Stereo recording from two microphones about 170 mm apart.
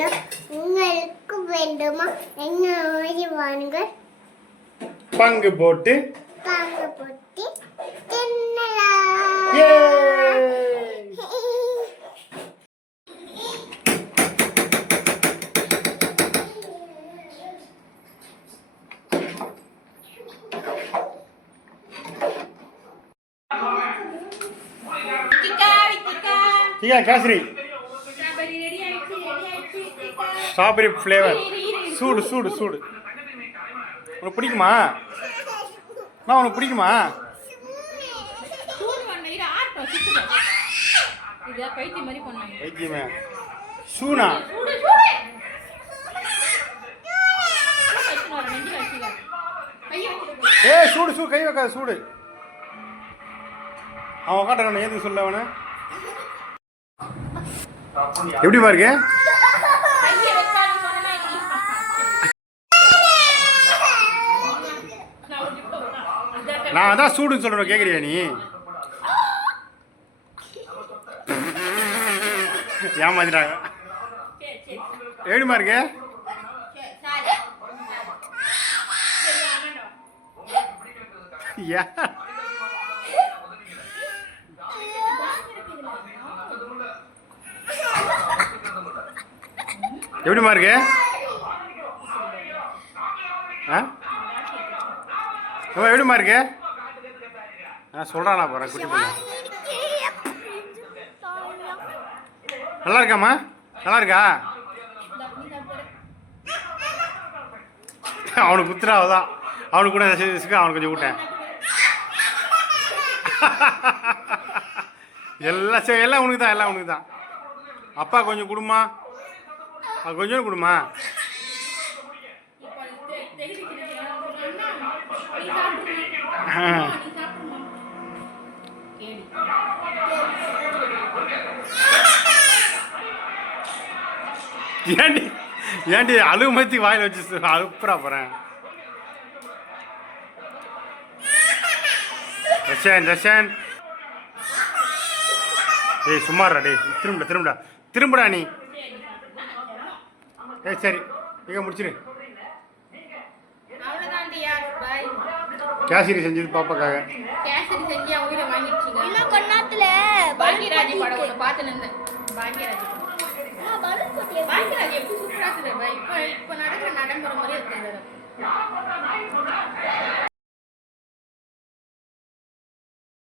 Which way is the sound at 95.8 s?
Centre (ahead or behind).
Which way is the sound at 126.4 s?
Centre (ahead or behind).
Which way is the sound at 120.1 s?
Centre (ahead or behind).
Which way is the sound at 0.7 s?
15° right (ahead or behind).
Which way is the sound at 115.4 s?
5° left (ahead or behind).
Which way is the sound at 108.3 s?
Centre (ahead or behind).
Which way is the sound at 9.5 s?
Centre (ahead or behind).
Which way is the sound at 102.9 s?
Centre (ahead or behind).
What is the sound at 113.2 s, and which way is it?
Snicker, 5° left (ahead or behind).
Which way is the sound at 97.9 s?
Centre (ahead or behind).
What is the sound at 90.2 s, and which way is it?
Speech, centre (ahead or behind).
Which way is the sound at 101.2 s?
35° right (ahead or behind).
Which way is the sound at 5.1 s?
5° left (ahead or behind).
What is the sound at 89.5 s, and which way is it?
Dog, 25° right (ahead or behind).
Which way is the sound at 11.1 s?
10° right (ahead or behind).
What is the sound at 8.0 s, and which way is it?
Baby cry, 15° right (ahead or behind).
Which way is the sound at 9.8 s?
10° left (ahead or behind).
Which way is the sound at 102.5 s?
15° right (ahead or behind).